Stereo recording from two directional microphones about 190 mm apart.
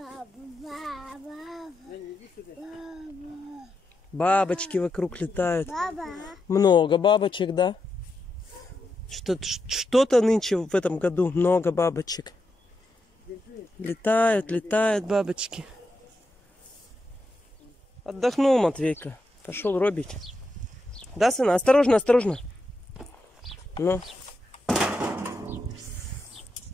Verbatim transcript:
Бабочки вокруг летают. Много бабочек, да? Что-то нынче в этом году много бабочек. Летают, летают бабочки. Отдохнул Матвейка. Пошел робить. Да, сына? Осторожно, осторожно. Ну.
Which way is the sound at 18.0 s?
Centre (ahead or behind).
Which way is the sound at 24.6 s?
Centre (ahead or behind).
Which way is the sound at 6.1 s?
20° left (ahead or behind).